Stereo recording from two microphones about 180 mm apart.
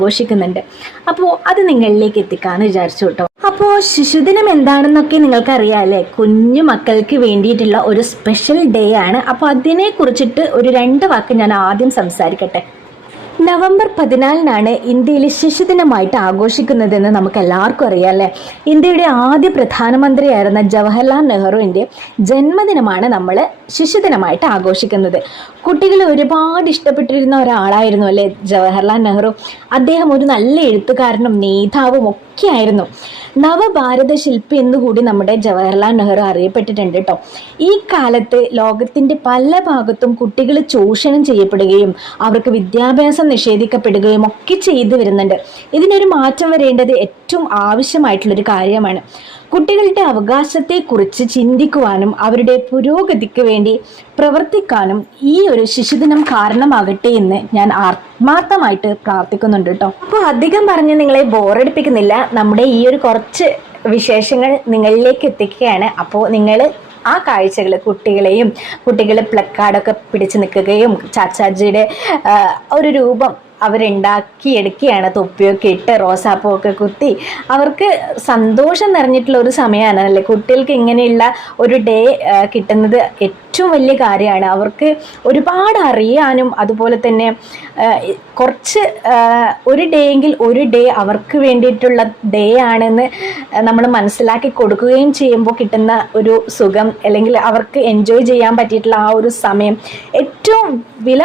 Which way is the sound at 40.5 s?
25° right (ahead or behind).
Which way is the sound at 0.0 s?
Centre (ahead or behind).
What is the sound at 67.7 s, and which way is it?
A woman's voice, 5° right (ahead or behind).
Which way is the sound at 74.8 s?
Centre (ahead or behind).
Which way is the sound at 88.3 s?
Centre (ahead or behind).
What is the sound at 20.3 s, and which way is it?
Speech, 15° right (ahead or behind).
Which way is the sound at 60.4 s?
10° right (ahead or behind).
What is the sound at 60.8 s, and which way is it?
A woman's voice, 10° right (ahead or behind).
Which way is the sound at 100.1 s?
Centre (ahead or behind).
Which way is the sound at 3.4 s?
15° right (ahead or behind).